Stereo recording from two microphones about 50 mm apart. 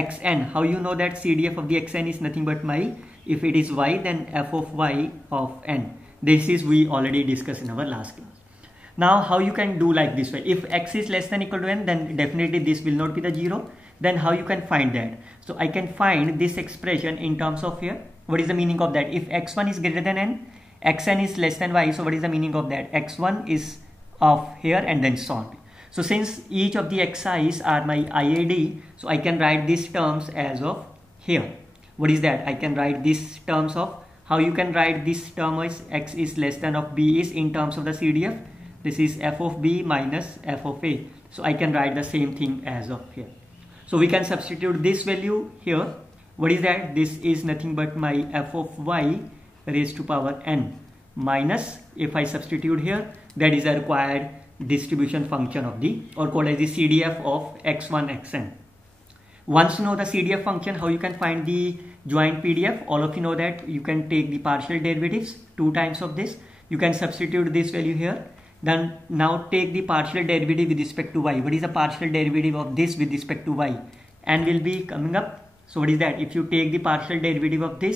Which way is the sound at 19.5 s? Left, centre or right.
Centre.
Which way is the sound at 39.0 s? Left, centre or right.
Centre.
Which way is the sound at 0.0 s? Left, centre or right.
Right.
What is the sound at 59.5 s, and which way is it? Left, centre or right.
A man's voice, right.